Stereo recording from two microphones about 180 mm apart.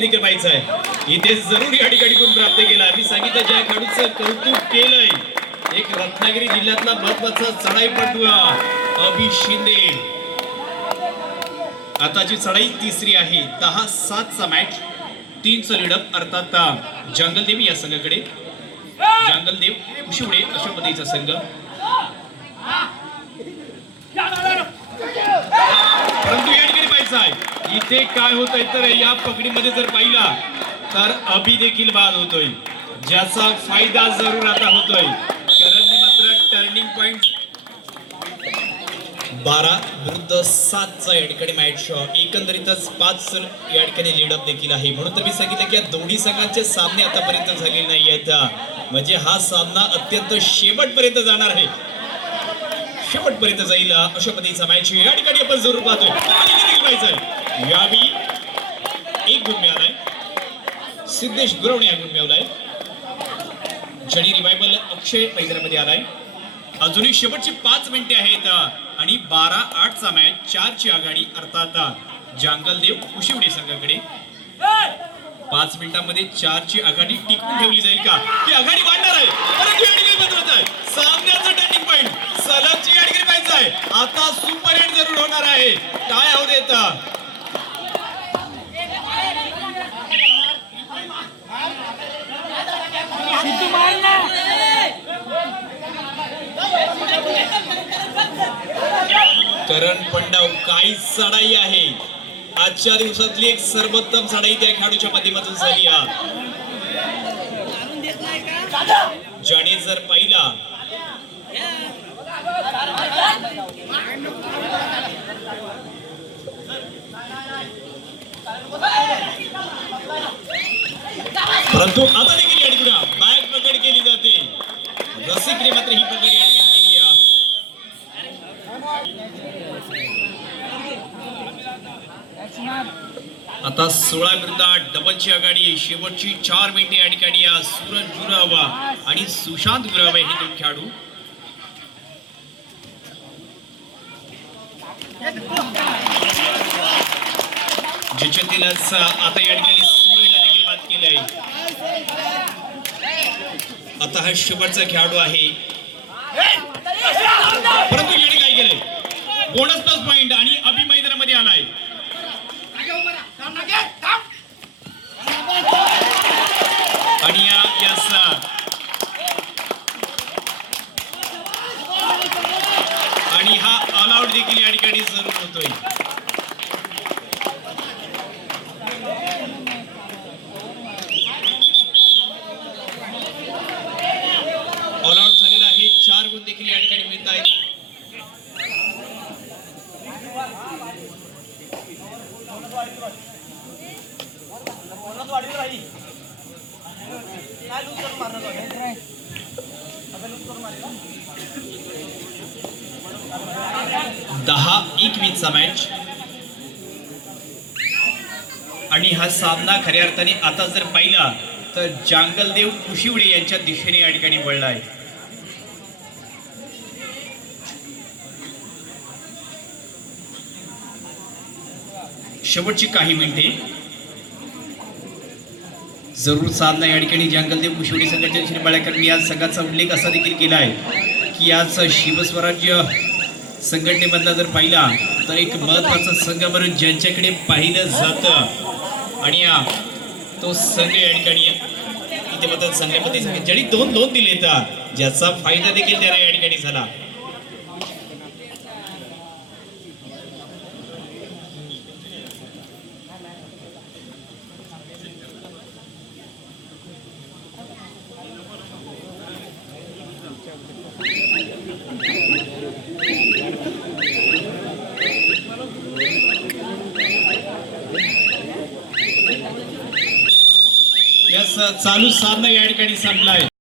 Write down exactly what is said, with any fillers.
करायचं आहे इथे जरूर या ठिकाणी गुण प्राप्त केला. मी सांगितलं ज्या खेळाडूचं कौतुक केलंय एक रत्नागिरी जिल्ह्यातला महत्वाचा चढाईपटू अभि शिंदे. आताची चढाई तिसरी आहे. दहा सात चा मॅच. तीनचं लीडअप अर्थात जंगलदेव या संघाकडे. जंगलदेव कुशिवडे अशा पद्धतीचा संघ. परंतु या ठिकाणी पाहायचं आहे इथे काय होतंय तर या पकडीमध्ये जर पाहिला तर अभि देखील बाद होतोय ज्याचा फायदा जरूर आता होतोय कारण मात्र टर्निंग पॉइंट. बारा विरुद्ध सातचा या ठिकाणी मॅच. एकंदरीतच पाच या ठिकाणी लीडअप देखील आहे. म्हणून तर मी सांगितलं की या दोन्ही संघांचे सामने आतापर्यंत झालेले नाही आहेत म्हणजे हा सामना अत्यंत शेवटपर्यंत जाणार आहे. शेवटपर्यंत जाईल अशा पद्धतीचा मॅच या ठिकाणी आपण जरूर पाहतोय. यावी एक गुण मिळालाय. सिद्धेश गुरवणे हा गुण मिळवलाय. जडी रिवायवल अक्षय मैदानामध्ये आलाय. अजूनही शेवटची पाच मिनिटे आहेत आणि बारा आठ चा मॅच. चार ची आघाडी अर्थात जंगलदेव कुशिवडे संघाकडे. पाच मिनिटांमध्ये चार ची आघाडी टिकवून ठेवली जाईल का की आघाडी वाढणार आहे. सामन्याचं टर्निंग पॉइंट सलगची या ठिकाणी पाहिजे आहे. आता सुपर हिट जरूर होणार आहे. काय होऊ देत करण पंडाव. काही चढाई आहे आजच्या दिवसातली एक सर्वोत्तम चढाई त्या खेळाडूच्या माध्यमातून झाली. ज्याने जर पाहिला परंतु आता देखील या ठिकाणी बॅक पकड केली जाते. रसिकने मात्र ही पकड या ठिकाणी केली. आता सोळा विरुद्ध डबलची आघाडी. शेवटची चार मिनिटे या ठिकाणी सूरज गुरावा आणि सुशांत गुरावा हे दोन खेळाडू. ज्याच्यातीलच आता या ठिकाणी सूरजला देखील बात केली आहे. आता हा शेवटचा खेळाडू आहे परंतु याने काय केलंय बोनस प्लस पॉइंट आणि अभि मैदानामध्ये आलाय. आणि या आणि हा ऑल आउट देखील या ठिकाणी जरूर होतोय. ऑल आउट झालेला आहे. चार गुण देखील या ठिकाणी मिळत आहेत. दहा एकवीस चा मॅच आणि हा सामना खऱ्या अर्थाने आता जर पाहिला तर जंगलदेव कुशिवडे यांच्या दिशेने या ठिकाणी वळला आहे. शेवटची काही मिनिटे जरूर साधना या ठिकाणी जंगलदेव कुशिवडे संघाच्या दिशेने वळल्याकरणी या संघाचा उल्लेख असा देखील केला आहे की आज शिवस्वराज्य संघटनेमधला जर पाहिला तर एक महत्वाचा संघ म्हणून ज्यांच्याकडे पाहिलं जातं आणि तो संघ या ठिकाणी इथे बद्दल चांगल्या पद्धतीने ज्यांनी दोन दोन दिले तर ज्याचा फायदा देखील त्याला या ठिकाणी झाला. चालू सामना या ठिकाणी संपलाय.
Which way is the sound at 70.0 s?
10° left (ahead or behind).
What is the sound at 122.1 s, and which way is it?
Fire alarm, 40° left (ahead or behind).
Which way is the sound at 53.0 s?
40° left (ahead or behind).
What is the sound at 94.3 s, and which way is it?
Run, 70° left (ahead or behind).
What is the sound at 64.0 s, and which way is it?
A man's voice, 30° left (ahead or behind).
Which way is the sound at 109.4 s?
40° left (ahead or behind).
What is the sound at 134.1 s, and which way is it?
A man's voice, 5° left (ahead or behind).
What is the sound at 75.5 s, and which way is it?
A man's voice, 10° left (ahead or behind).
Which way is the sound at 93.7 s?
35° left (ahead or behind).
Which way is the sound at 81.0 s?
15° left (ahead or behind).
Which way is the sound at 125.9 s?
35° left (ahead or behind).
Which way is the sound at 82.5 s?
20° left (ahead or behind).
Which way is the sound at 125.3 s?
35° left (ahead or behind).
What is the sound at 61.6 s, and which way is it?
A man's voice, 35° left (ahead or behind).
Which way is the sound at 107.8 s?
55° left (ahead or behind).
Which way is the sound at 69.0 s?
10° left (ahead or behind).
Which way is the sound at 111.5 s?
55° left (ahead or behind).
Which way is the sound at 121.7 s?
40° left (ahead or behind).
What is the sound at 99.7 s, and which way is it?
A man's voice, 30° left (ahead or behind).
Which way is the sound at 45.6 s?
40° left (ahead or behind).